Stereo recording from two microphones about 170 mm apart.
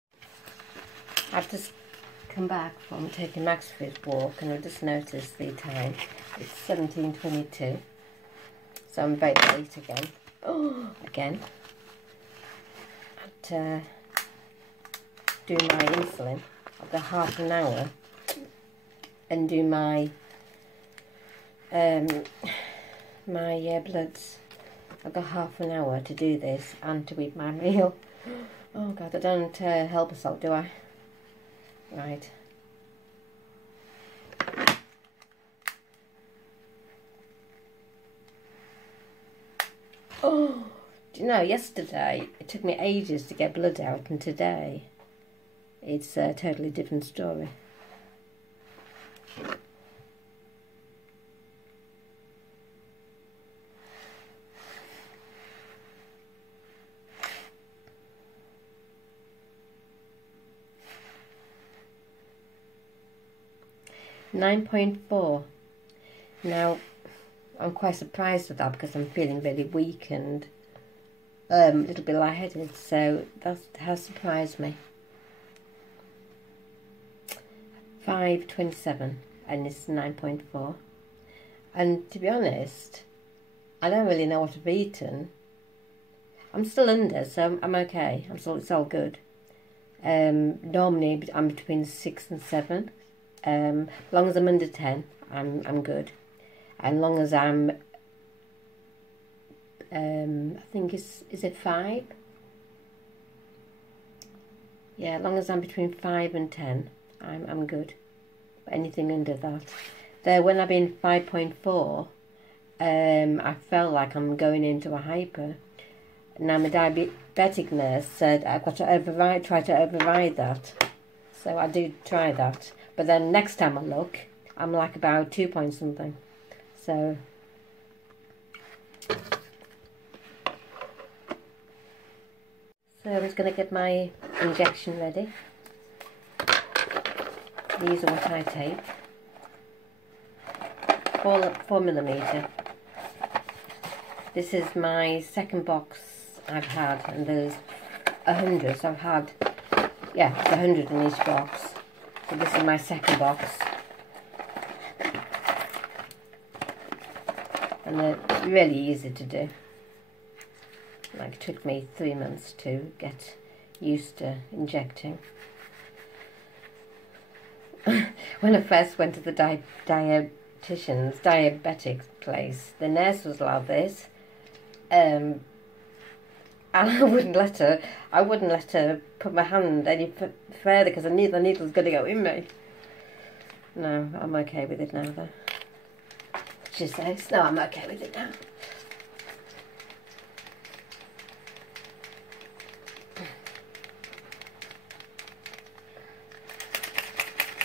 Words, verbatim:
I've just come back from taking Max for his walk, and I've just noticed the time. It's seventeen twenty-two, so I'm very late again. Oh, again. At uh, do my insulin. I've got half an hour and do my um my uh, bloods. I've got half an hour to do this and to eat my meal. Oh God, I don't uh, help myself, do I? Right. Oh, do you know, yesterday it took me ages to get blood out, and today it's a totally different story. nine point four. Now, I'm quite surprised with that because I'm feeling very weak and um, a little bit lightheaded, so that has surprised me. five twenty-seven, and it's nine point four. And to be honest, I don't really know what I've eaten. I'm still under, so I'm okay. I'm still, it's all good. Um, normally, I'm between six and seven. Um, as long as I'm under ten, I'm I'm good. And as long as I'm, um, I think it's is it five? Yeah, as long as I'm between five and ten, I'm I'm good. Anything under that, though, when I've been five point four, um, I felt like I'm going into a hyper. Now my diabetic nurse said I've got to override, try to override that. So I did try that. But then next time I look, I'm like about two point something. So So I'm just going to get my injection ready. These are what I take. Four, four millimeter. This is my second box I've had, and there's a hundred. So I've had, yeah, a hundred in each box. So this is my second box, and they're really easy to do. Like, it took me three months to get used to injecting. When I first went to the di dietitian's diabetic place, the nurse was like this, um, and I wouldn't let her. I wouldn't let her put my hand any f further because I knew the needle was going to go in me. No, I'm okay with it now, though. She says, "No, I'm okay with it now."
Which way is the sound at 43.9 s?
20° left (ahead or behind).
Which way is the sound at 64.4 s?
50° left (ahead or behind).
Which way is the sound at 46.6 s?
20° left (ahead or behind).